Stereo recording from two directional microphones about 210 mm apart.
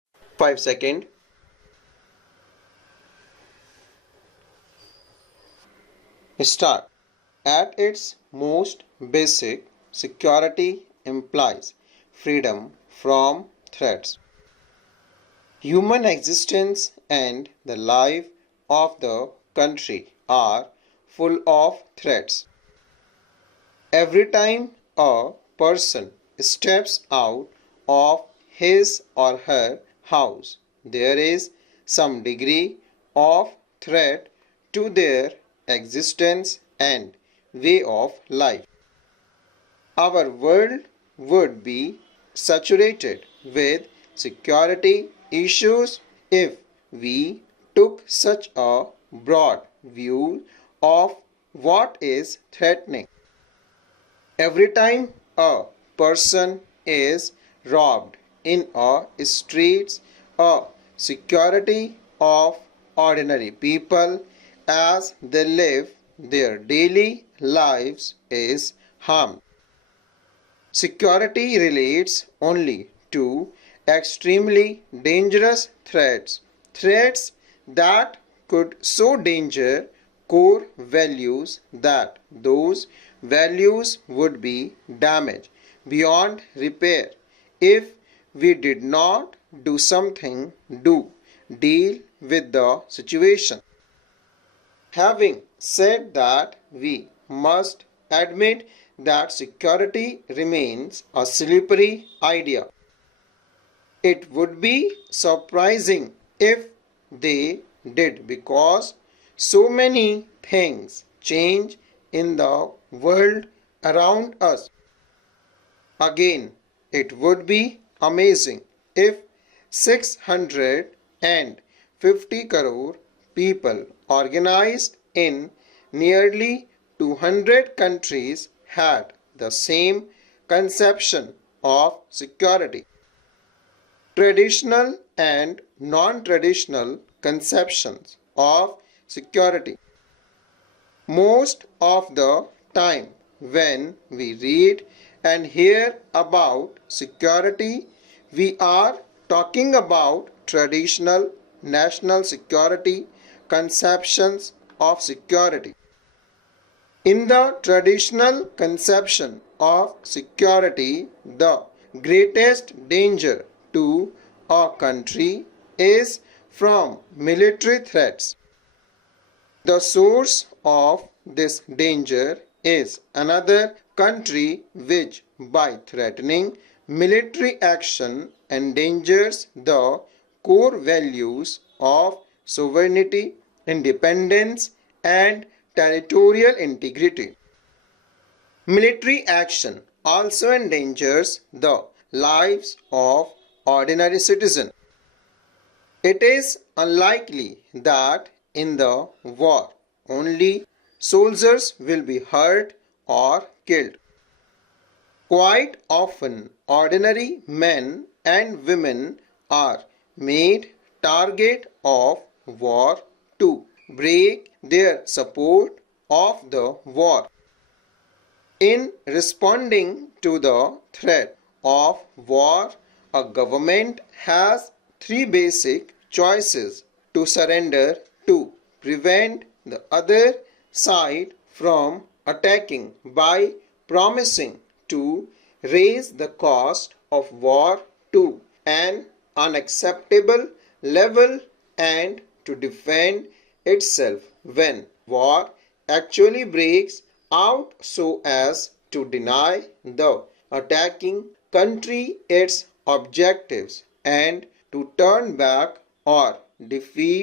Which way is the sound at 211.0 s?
40° left (ahead or behind).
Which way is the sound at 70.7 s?
40° left (ahead or behind).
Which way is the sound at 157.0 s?
40° left (ahead or behind).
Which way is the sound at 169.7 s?
45° left (ahead or behind).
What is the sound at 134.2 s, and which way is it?
Speech, 45° left (ahead or behind).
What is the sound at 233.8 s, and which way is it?
Speech, 35° left (ahead or behind).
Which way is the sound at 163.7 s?
45° left (ahead or behind).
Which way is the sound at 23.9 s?
35° left (ahead or behind).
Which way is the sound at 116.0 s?
45° left (ahead or behind).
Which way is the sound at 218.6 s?
40° left (ahead or behind).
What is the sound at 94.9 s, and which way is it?
Speech, 35° left (ahead or behind).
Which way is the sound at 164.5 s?
40° left (ahead or behind).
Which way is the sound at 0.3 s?
35° left (ahead or behind).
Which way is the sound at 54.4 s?
40° left (ahead or behind).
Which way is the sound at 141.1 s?
40° left (ahead or behind).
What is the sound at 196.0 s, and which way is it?
Speech, 40° left (ahead or behind).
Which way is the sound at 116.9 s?
45° left (ahead or behind).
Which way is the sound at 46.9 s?
40° left (ahead or behind).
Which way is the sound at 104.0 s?
40° left (ahead or behind).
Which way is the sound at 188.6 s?
40° left (ahead or behind).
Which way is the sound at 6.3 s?
30° left (ahead or behind).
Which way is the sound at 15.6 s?
35° left (ahead or behind).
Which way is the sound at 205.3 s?
40° left (ahead or behind).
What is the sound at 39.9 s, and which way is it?
Speech, 40° left (ahead or behind).